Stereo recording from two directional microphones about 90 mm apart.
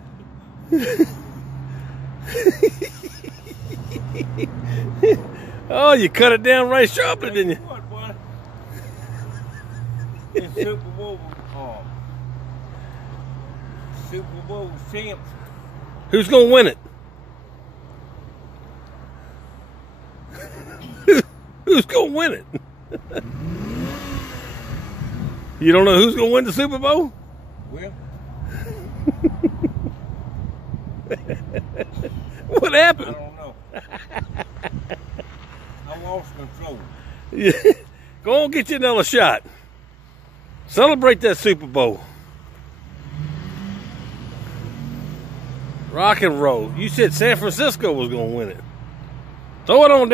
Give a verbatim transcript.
Oh, you cut it down right sharply, didn't you? What, boy? It's Super Bowl, oh, Super Bowl champs. Who's gonna win it? Who's gonna win it? You don't know who's gonna win the Super Bowl? Well, what happened? I don't know. I lost control. Yeah. Go on, get you another shot. Celebrate that Super Bowl. Rock and roll. You said San Francisco was gonna win it. Throw it on down.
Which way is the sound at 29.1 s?
25° left (ahead or behind).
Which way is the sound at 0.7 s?
20° left (ahead or behind).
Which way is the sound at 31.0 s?
10° left (ahead or behind).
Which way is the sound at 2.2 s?
25° left (ahead or behind).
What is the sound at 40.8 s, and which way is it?
Speech, 10° left (ahead or behind).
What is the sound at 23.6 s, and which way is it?
Vehicle, 30° left (ahead or behind).